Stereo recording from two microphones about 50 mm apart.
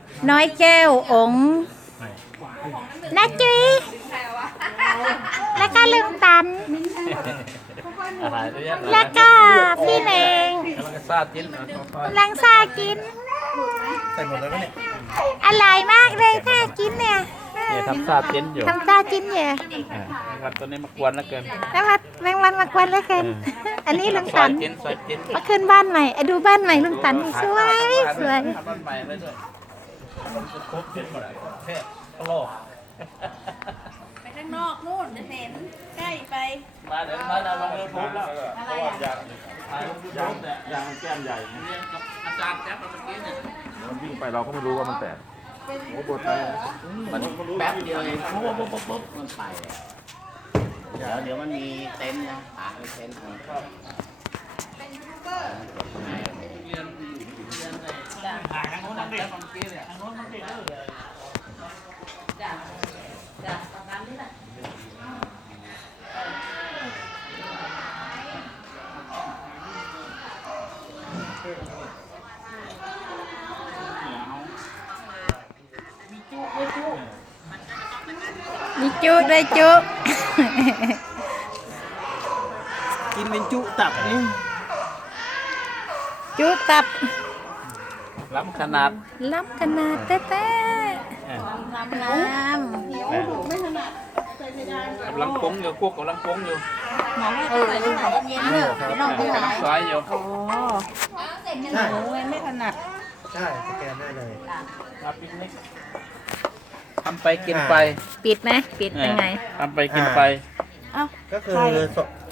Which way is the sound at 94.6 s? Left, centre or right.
Centre.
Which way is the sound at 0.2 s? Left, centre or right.
Centre.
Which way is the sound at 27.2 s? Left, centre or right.
Left.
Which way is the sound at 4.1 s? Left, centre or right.
Centre.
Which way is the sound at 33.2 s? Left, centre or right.
Centre.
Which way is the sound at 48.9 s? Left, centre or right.
Left.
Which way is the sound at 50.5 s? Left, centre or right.
Centre.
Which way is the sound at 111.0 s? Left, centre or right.
Right.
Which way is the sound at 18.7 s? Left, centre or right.
Centre.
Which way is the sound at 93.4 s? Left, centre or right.
Centre.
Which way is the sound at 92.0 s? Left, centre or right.
Right.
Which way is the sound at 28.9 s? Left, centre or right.
Left.